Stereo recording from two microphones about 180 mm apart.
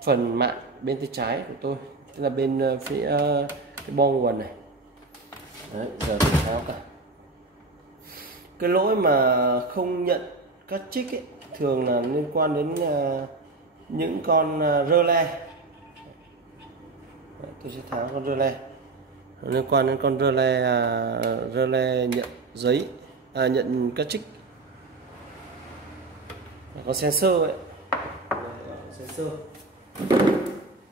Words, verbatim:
phần mạng bên tay trái của tôi, tức là bên phía uh, cái bo nguồn này. Đấy, giờ mình tháo cả. Cái lỗi mà không nhận cắt chích ấy, thường là liên quan đến uh, những con uh, rơ le. Đấy, tôi sẽ tháo con rơ le liên quan đến con rơ le uh, rơ le nhận giấy, à, nhận cắt chích. Có sensor ấy, sensor.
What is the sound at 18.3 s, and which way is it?
Speech, 55° right (ahead or behind).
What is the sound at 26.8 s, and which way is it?
Speech, 60° right (ahead or behind).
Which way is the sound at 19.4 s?
65° right (ahead or behind).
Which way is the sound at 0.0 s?
65° right (ahead or behind).